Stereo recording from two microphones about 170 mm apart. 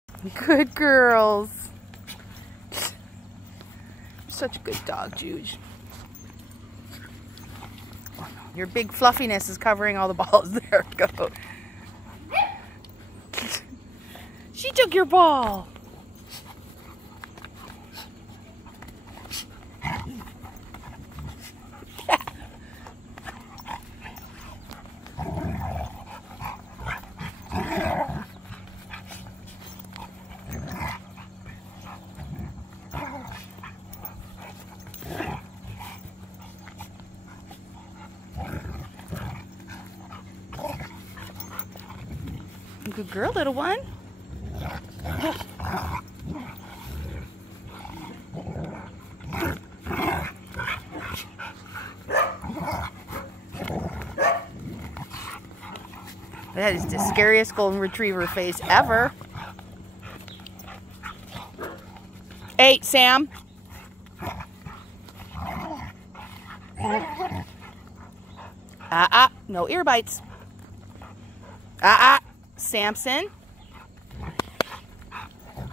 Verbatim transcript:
Good girls. Such a good dog, Juge. Your big fluffiness is covering all the balls. There we go. She took your ball. Good girl, little one. That is the scariest golden retriever face ever. Hey, Sam. Ah, ah, no ear bites. Ah, ah, Samson.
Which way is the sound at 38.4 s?
10° left (ahead or behind).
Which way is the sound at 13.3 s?
15° left (ahead or behind).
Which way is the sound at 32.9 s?
15° left (ahead or behind).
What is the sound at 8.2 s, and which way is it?
Dog, 15° left (ahead or behind).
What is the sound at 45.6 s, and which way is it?
Dog, 10° left (ahead or behind).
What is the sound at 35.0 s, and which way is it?
Roaring cats, 5° left (ahead or behind).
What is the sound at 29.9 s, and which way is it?
Clip-clop, 5° left (ahead or behind).